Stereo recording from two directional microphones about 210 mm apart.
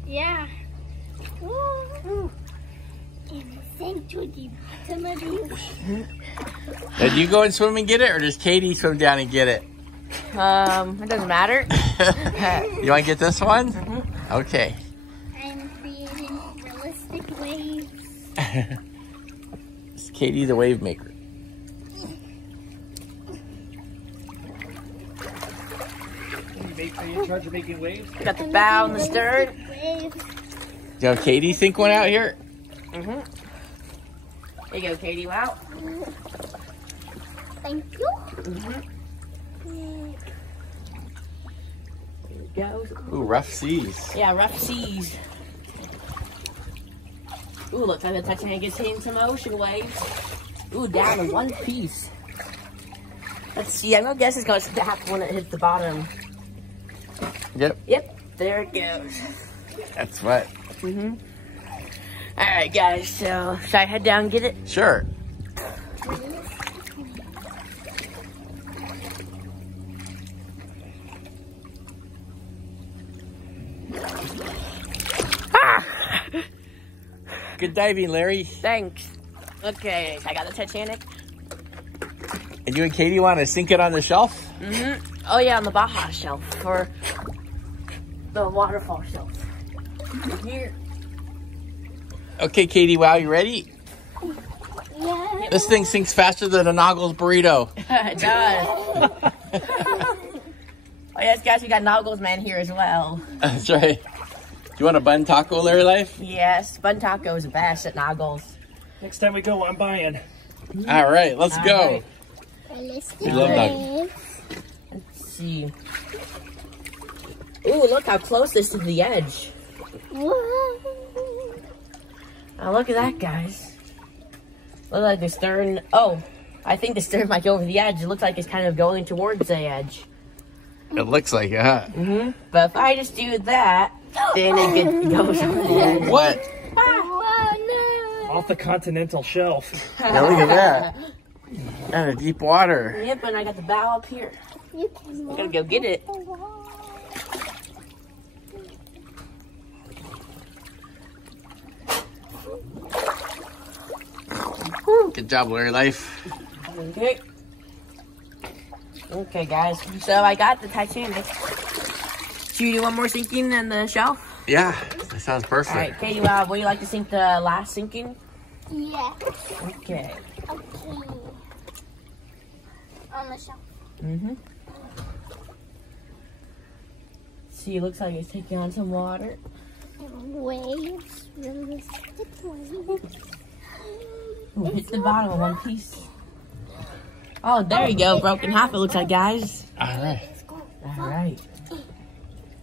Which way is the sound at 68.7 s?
45° right (ahead or behind).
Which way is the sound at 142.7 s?
5° left (ahead or behind).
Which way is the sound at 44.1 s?
30° left (ahead or behind).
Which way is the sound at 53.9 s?
15° left (ahead or behind).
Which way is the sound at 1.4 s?
30° right (ahead or behind).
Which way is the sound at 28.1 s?
5° right (ahead or behind).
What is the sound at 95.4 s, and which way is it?
Speech, centre (ahead or behind).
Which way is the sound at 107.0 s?
10° left (ahead or behind).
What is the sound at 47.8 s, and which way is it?
Speech, 30° left (ahead or behind).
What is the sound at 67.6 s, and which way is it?
Boat, 50° right (ahead or behind).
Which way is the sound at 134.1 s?
Centre (ahead or behind).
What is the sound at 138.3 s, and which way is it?
Speech, 45° right (ahead or behind).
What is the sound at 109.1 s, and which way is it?
Speech, 35° right (ahead or behind).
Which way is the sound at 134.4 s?
10° left (ahead or behind).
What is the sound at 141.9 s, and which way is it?
Speech, 10° right (ahead or behind).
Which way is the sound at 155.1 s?
Centre (ahead or behind).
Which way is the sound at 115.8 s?
50° right (ahead or behind).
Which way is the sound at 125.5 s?
10° left (ahead or behind).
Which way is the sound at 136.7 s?
20° left (ahead or behind).